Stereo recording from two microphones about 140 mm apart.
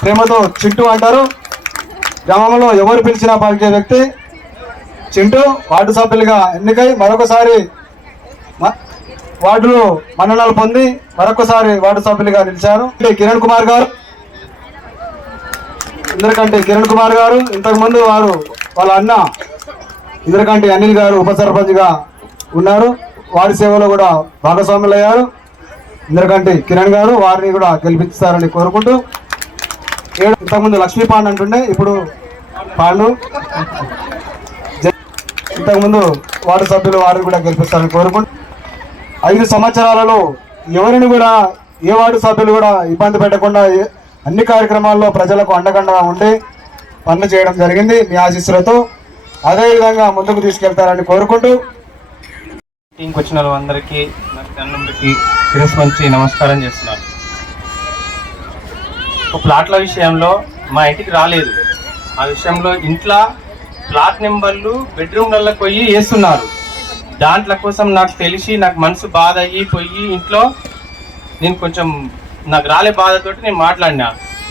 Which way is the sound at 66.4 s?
25° left (ahead or behind).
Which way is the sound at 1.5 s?
30° left (ahead or behind).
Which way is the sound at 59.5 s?
10° right (ahead or behind).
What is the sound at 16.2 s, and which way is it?
A man's voice, centre (ahead or behind).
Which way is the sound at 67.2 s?
10° right (ahead or behind).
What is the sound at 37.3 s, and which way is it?
A man's voice, centre (ahead or behind).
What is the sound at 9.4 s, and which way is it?
A man's voice, centre (ahead or behind).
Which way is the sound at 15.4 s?
20° left (ahead or behind).